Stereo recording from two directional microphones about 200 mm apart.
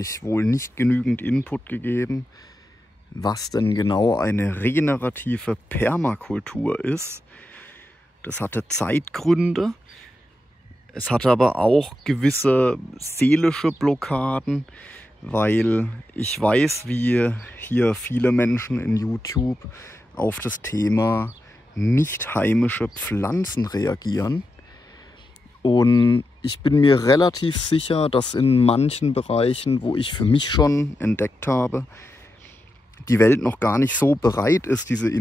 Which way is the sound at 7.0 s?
15° right (ahead or behind).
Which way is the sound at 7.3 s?
10° left (ahead or behind).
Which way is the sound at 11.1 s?
Centre (ahead or behind).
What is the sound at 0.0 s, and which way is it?
Speech, 15° left (ahead or behind).